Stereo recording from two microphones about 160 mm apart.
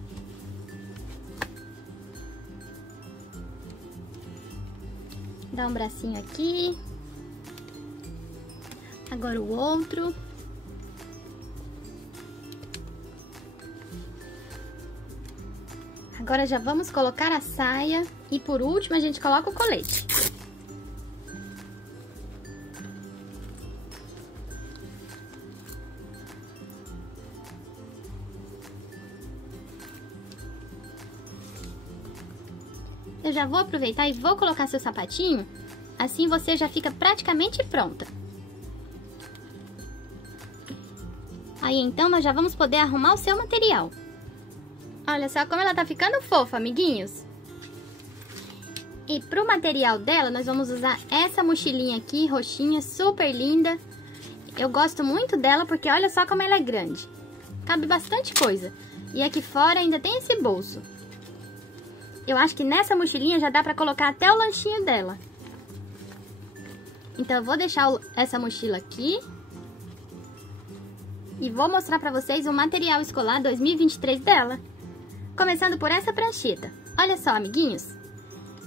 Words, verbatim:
Dá um bracinho aqui. Agora o outro. Agora já vamos colocar a saia e por último a gente coloca o colete. Eu já vou aproveitar e vou colocar seu sapatinho, assim você já fica praticamente pronta. Aí então nós já vamos poder arrumar o seu material. Olha só como ela tá ficando fofa, amiguinhos. E pro material dela nós vamos usar essa mochilinha aqui, roxinha, super linda. Eu gosto muito dela porque olha só como ela é grande. Cabe bastante coisa. E aqui fora ainda tem esse bolso. Eu acho que nessa mochilinha já dá pra colocar até o lanchinho dela. Então eu vou deixar essa mochila aqui. E vou mostrar pra vocês o material escolar dois mil e vinte e três dela. Começando por essa prancheta. Olha só, amiguinhos.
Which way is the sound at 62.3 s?
15° left (ahead or behind).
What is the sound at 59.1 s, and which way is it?
A woman's voice, 20° left (ahead or behind).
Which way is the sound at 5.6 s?
25° left (ahead or behind).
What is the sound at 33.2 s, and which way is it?
A woman's voice, 20° left (ahead or behind).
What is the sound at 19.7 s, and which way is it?
Zipper, 10° left (ahead or behind).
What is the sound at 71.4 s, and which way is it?
A woman's voice, 15° left (ahead or behind).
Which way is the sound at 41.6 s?
35° left (ahead or behind).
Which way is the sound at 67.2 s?
20° left (ahead or behind).